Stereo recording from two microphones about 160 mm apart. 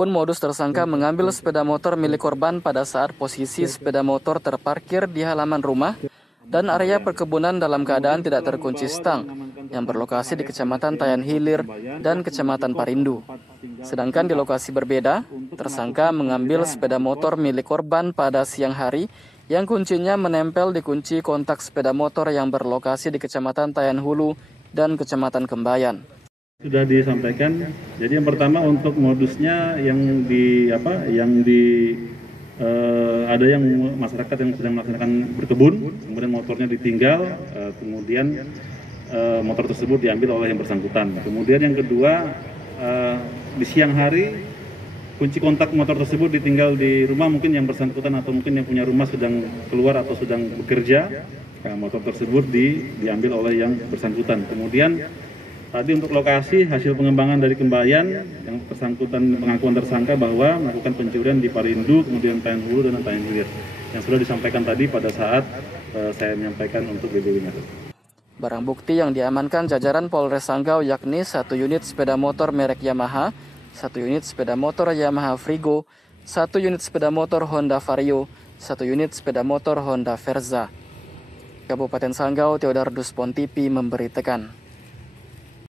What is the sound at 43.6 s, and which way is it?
A man's voice, 50° right (ahead or behind).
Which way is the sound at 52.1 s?
55° right (ahead or behind).